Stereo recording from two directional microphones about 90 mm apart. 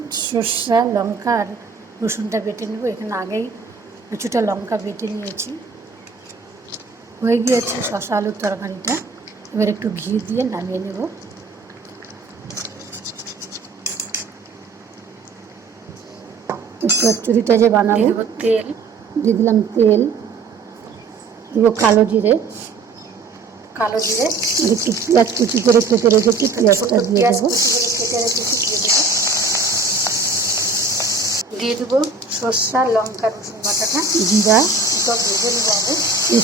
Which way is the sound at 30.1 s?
35° right (ahead or behind).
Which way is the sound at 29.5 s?
35° right (ahead or behind).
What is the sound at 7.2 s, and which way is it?
A woman's voice, 30° right (ahead or behind).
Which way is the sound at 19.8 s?
25° left (ahead or behind).